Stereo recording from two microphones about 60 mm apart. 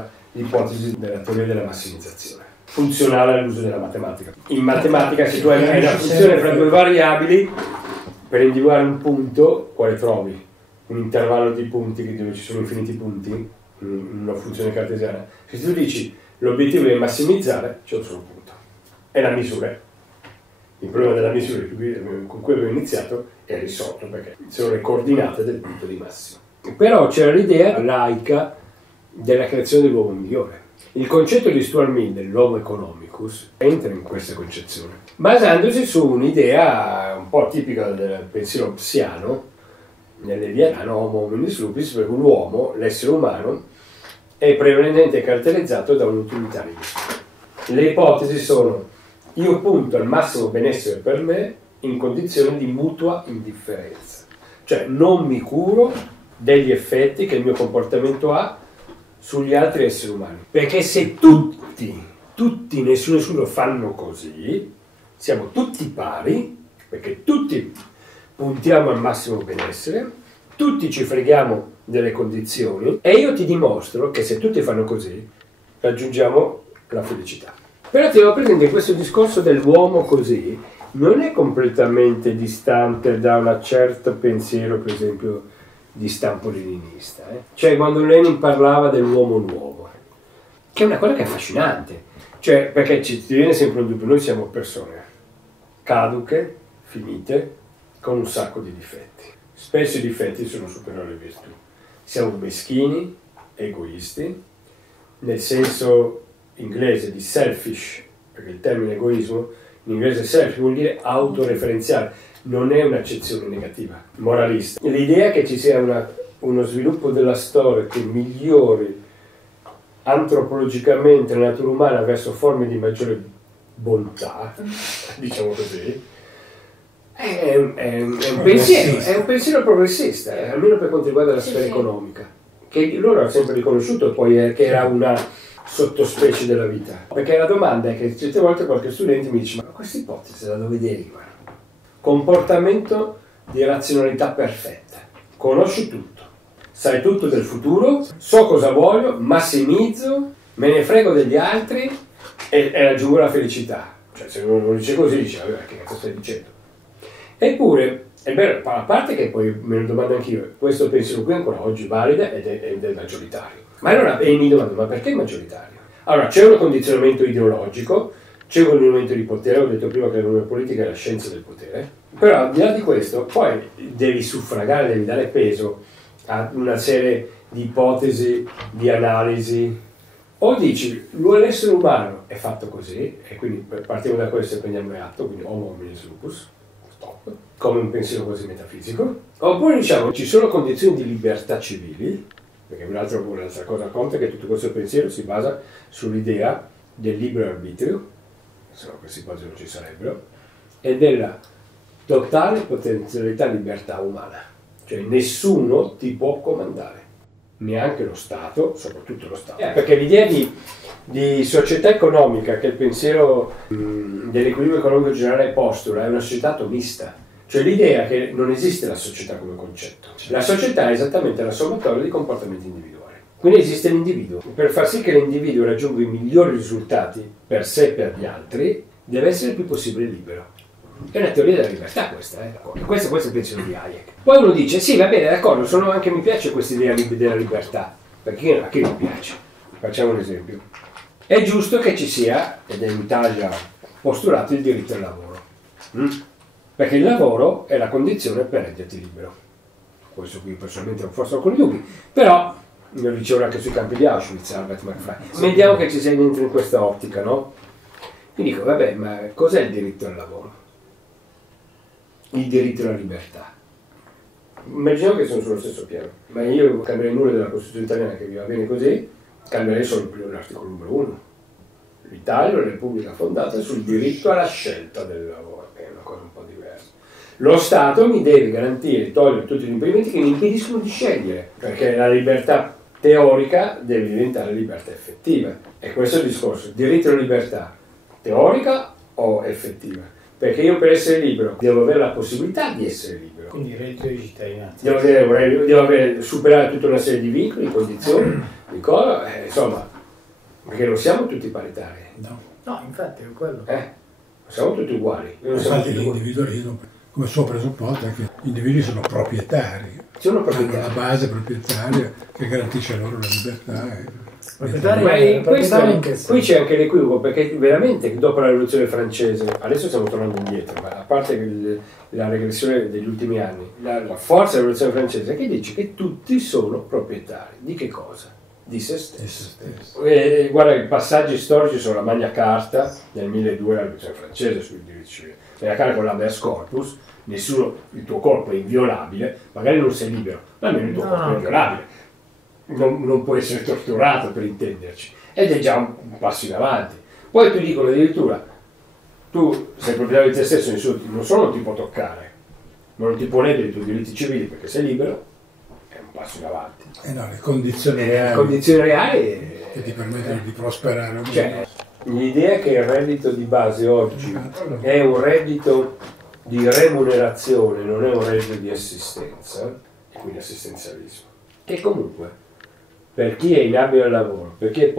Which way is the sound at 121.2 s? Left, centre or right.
Centre.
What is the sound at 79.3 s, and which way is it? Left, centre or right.
Speech, centre.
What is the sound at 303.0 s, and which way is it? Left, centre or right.
Speech, right.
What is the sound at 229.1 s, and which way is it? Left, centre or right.
Speech, centre.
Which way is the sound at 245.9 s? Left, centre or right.
Centre.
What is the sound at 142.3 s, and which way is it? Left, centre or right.
Speech, centre.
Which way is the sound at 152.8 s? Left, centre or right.
Centre.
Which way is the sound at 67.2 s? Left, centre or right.
Centre.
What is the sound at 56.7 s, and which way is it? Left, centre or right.
Speech, centre.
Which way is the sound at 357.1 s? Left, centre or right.
Right.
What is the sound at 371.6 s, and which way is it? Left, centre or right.
Speech, centre.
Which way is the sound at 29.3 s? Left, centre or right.
Centre.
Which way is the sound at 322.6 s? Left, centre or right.
Centre.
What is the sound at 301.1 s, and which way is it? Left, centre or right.
Speech, centre.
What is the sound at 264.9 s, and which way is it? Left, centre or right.
Speech, centre.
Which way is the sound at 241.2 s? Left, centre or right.
Centre.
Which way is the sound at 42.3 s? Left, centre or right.
Left.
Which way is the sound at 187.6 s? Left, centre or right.
Centre.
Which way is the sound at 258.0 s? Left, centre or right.
Centre.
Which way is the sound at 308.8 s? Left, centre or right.
Centre.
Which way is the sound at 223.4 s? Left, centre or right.
Centre.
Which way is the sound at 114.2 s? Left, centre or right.
Centre.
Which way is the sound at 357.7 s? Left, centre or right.
Centre.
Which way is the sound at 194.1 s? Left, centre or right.
Centre.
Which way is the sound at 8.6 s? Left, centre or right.
Centre.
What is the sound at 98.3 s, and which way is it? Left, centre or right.
Speech, centre.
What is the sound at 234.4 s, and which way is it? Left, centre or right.
Speech, centre.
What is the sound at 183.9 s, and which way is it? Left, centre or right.
Speech, centre.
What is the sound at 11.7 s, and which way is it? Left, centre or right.
Speech, right.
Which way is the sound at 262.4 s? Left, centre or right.
Centre.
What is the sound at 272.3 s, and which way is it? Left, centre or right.
Speech, centre.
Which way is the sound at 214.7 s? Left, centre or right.
Centre.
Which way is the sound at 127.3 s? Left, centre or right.
Centre.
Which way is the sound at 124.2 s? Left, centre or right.
Centre.